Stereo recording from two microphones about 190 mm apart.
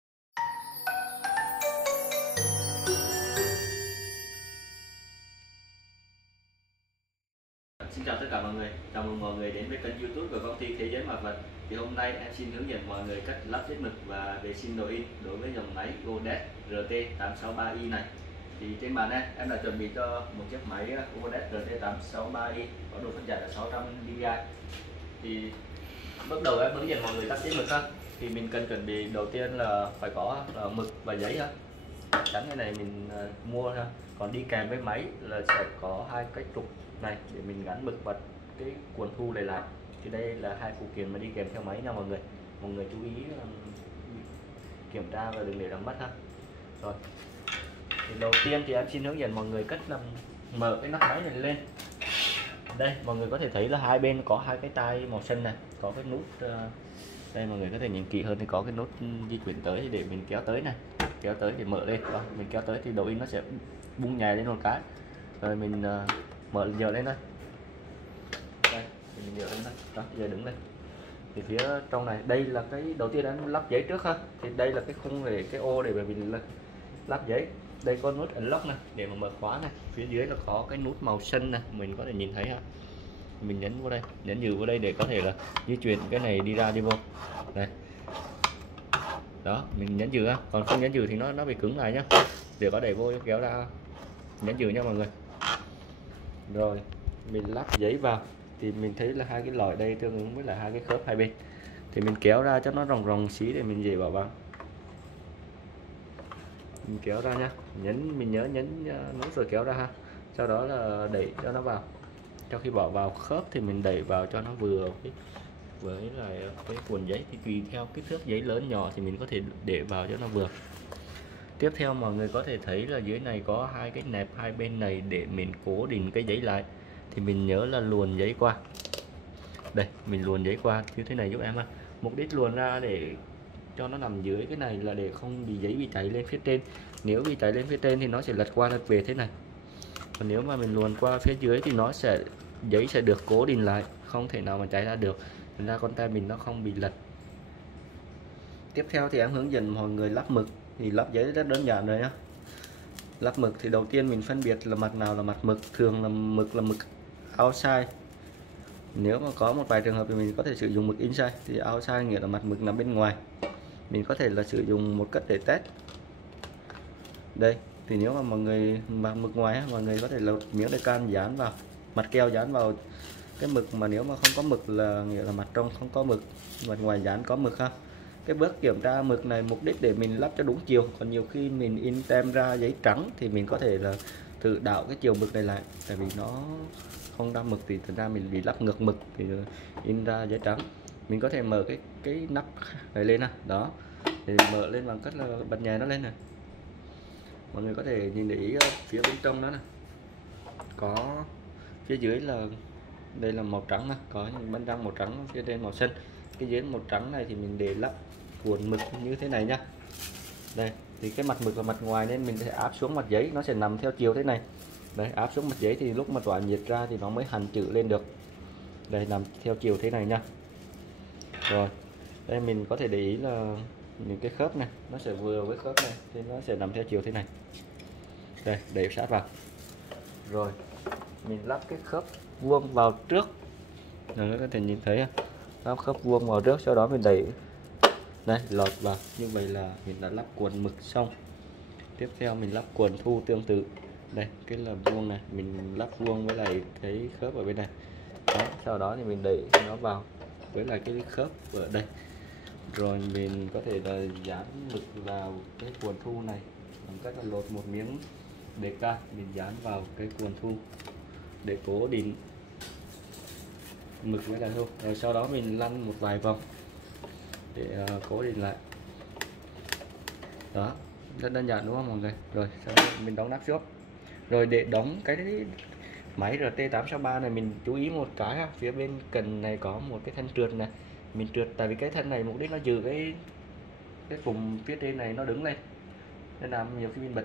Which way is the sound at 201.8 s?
45° right (ahead or behind).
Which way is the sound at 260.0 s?
50° right (ahead or behind).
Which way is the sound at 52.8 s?
35° right (ahead or behind).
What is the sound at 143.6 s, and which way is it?
Speech, 55° right (ahead or behind).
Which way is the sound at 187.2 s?
65° right (ahead or behind).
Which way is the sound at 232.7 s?
30° right (ahead or behind).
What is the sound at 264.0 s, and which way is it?
Speech, 60° right (ahead or behind).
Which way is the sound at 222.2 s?
40° right (ahead or behind).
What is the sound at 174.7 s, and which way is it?
Speech, 65° right (ahead or behind).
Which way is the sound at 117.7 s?
50° right (ahead or behind).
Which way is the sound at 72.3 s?
15° right (ahead or behind).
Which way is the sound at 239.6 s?
50° right (ahead or behind).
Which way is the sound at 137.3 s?
60° right (ahead or behind).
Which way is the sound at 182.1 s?
65° right (ahead or behind).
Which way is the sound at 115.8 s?
30° right (ahead or behind).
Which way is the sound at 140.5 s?
70° right (ahead or behind).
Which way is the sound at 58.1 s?
Centre (ahead or behind).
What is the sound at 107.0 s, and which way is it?
Speech, 55° right (ahead or behind).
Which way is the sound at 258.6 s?
30° right (ahead or behind).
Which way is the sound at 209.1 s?
40° right (ahead or behind).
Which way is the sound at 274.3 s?
60° right (ahead or behind).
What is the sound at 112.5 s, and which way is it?
Speech, 55° right (ahead or behind).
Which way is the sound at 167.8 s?
65° right (ahead or behind).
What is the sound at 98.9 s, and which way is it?
Speech, 45° right (ahead or behind).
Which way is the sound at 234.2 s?
55° right (ahead or behind).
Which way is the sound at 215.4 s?
30° right (ahead or behind).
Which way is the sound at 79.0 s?
40° right (ahead or behind).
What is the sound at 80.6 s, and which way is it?
Speech, 60° right (ahead or behind).